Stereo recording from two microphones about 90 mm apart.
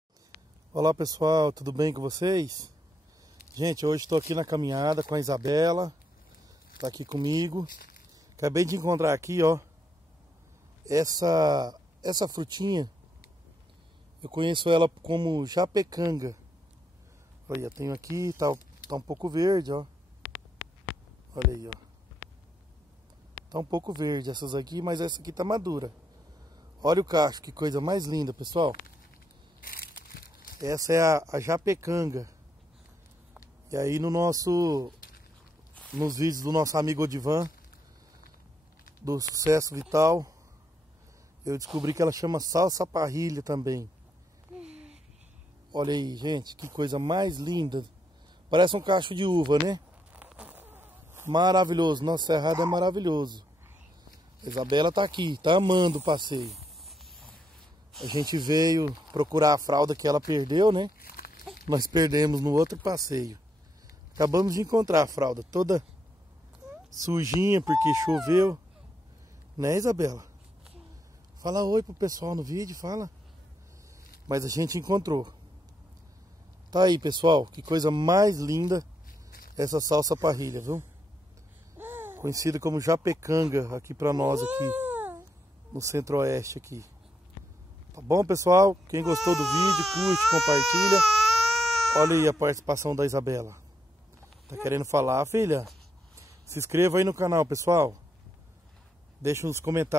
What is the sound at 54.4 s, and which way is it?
Speech, 55° right (ahead or behind).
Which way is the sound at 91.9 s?
35° right (ahead or behind).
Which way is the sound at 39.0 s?
40° right (ahead or behind).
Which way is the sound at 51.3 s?
55° right (ahead or behind).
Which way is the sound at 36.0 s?
40° right (ahead or behind).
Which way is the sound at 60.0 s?
45° right (ahead or behind).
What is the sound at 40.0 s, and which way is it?
Speech, 40° right (ahead or behind).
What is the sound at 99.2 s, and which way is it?
Speech, 30° right (ahead or behind).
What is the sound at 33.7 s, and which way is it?
Speech, 35° right (ahead or behind).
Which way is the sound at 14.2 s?
65° right (ahead or behind).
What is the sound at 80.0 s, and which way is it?
Speech, 40° right (ahead or behind).